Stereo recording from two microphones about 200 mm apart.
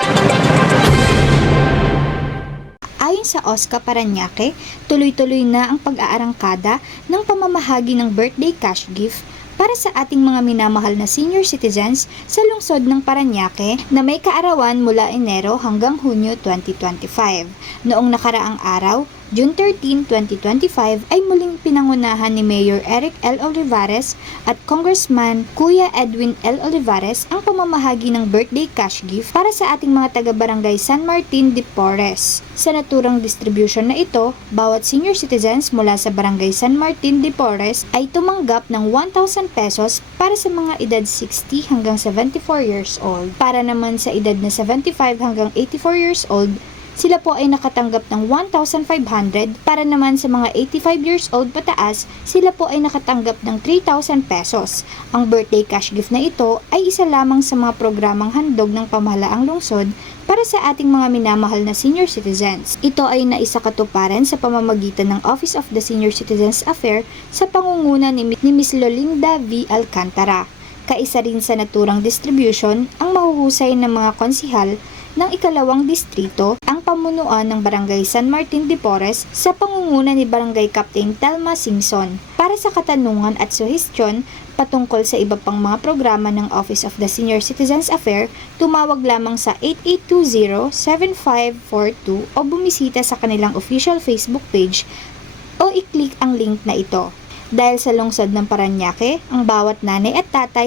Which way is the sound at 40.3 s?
30° left (ahead or behind).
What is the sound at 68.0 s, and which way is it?
A woman's voice, 30° left (ahead or behind).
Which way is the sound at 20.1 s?
30° left (ahead or behind).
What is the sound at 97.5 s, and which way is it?
A woman's voice, 30° left (ahead or behind).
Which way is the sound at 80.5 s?
35° left (ahead or behind).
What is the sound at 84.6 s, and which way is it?
A woman's voice, 30° left (ahead or behind).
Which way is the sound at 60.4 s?
30° left (ahead or behind).